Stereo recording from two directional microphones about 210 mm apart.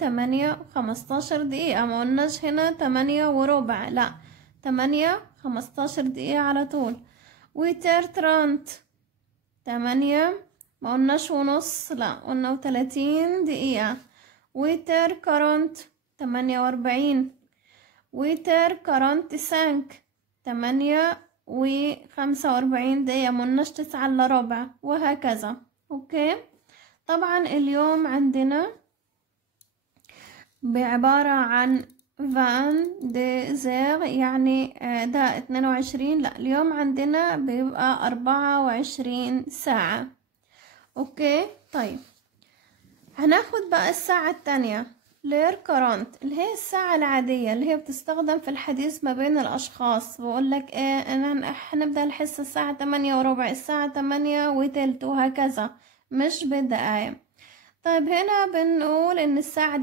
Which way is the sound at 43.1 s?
50° right (ahead or behind).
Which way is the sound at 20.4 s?
45° right (ahead or behind).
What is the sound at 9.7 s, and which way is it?
A woman's voice, 45° right (ahead or behind).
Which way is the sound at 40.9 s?
50° right (ahead or behind).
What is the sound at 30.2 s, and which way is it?
Speech, 45° right (ahead or behind).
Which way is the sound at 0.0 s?
50° right (ahead or behind).